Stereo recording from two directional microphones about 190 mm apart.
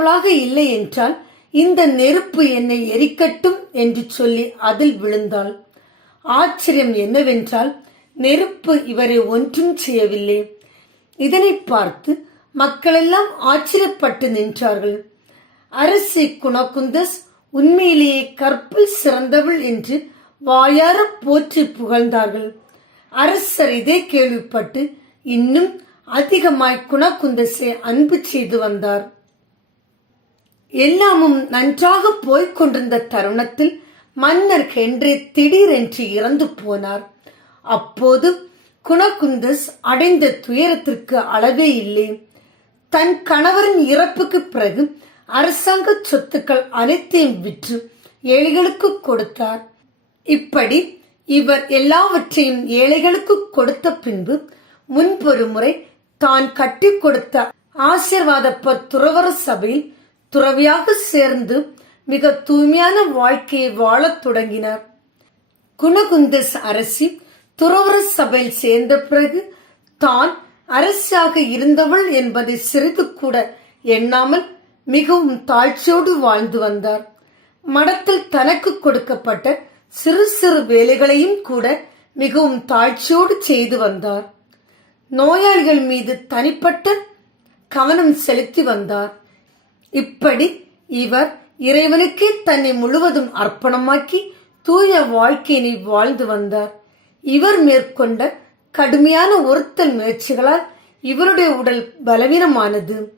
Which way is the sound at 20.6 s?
25° left (ahead or behind).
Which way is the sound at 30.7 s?
25° left (ahead or behind).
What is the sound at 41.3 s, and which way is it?
A woman's voice, 25° left (ahead or behind).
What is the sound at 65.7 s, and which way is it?
Speech, 25° left (ahead or behind).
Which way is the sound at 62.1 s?
25° left (ahead or behind).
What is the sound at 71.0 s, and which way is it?
Speech, 25° left (ahead or behind).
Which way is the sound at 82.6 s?
25° left (ahead or behind).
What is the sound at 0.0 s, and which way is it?
Speech, 25° left (ahead or behind).